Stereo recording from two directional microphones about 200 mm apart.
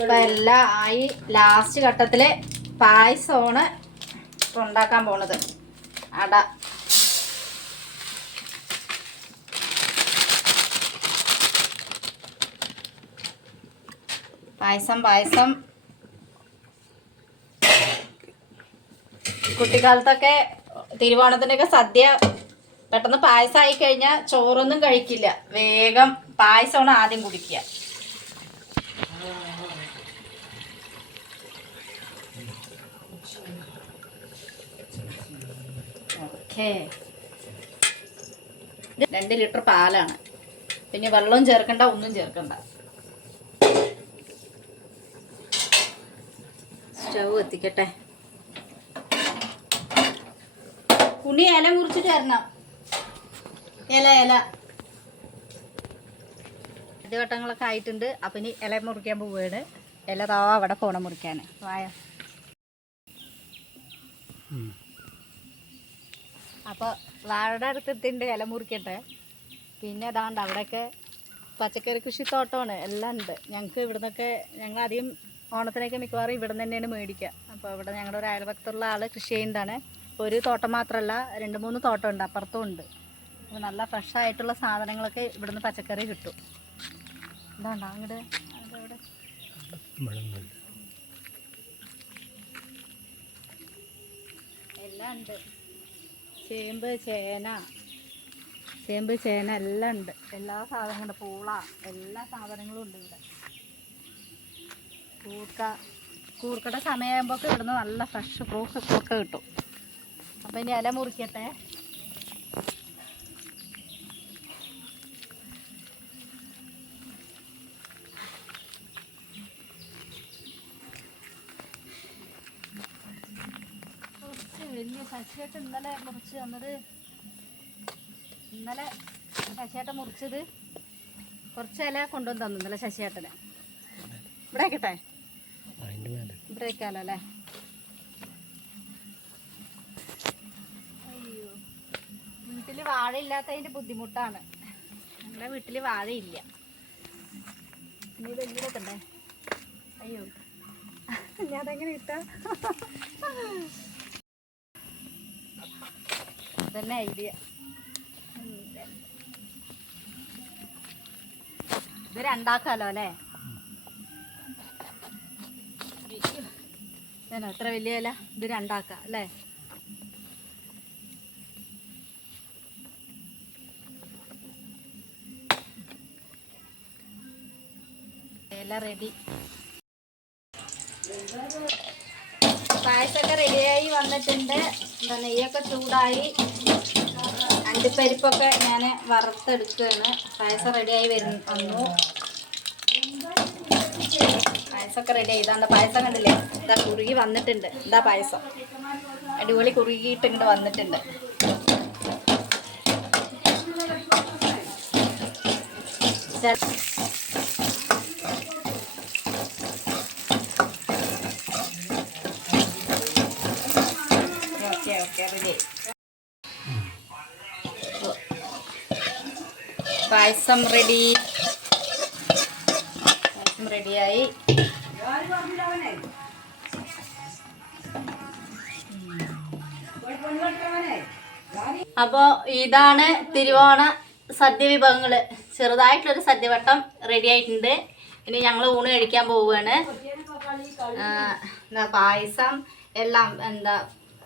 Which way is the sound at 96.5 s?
30° left (ahead or behind).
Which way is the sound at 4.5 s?
15° left (ahead or behind).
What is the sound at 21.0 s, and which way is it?
A woman's voice, 25° left (ahead or behind).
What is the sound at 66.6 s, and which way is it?
Speech, 5° left (ahead or behind).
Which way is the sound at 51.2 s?
50° left (ahead or behind).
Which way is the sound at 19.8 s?
15° left (ahead or behind).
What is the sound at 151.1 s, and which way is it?
Speech, 10° left (ahead or behind).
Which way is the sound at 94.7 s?
30° left (ahead or behind).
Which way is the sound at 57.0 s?
Centre (ahead or behind).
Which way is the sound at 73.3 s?
20° left (ahead or behind).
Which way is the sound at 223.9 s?
60° left (ahead or behind).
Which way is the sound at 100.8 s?
10° left (ahead or behind).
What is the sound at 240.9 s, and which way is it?
A woman's voice, 15° right (ahead or behind).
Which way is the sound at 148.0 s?
Centre (ahead or behind).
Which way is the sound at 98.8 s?
55° left (ahead or behind).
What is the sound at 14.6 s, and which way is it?
Speech, 50° left (ahead or behind).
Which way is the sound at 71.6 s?
20° left (ahead or behind).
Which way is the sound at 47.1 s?
60° left (ahead or behind).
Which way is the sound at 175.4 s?
5° right (ahead or behind).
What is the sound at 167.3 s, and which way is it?
Speech, centre (ahead or behind).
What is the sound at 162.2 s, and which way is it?
A woman's voice, 5° left (ahead or behind).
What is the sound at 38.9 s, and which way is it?
Speech, 65° left (ahead or behind).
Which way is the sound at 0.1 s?
15° left (ahead or behind).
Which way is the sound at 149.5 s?
Centre (ahead or behind).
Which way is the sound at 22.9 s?
30° left (ahead or behind).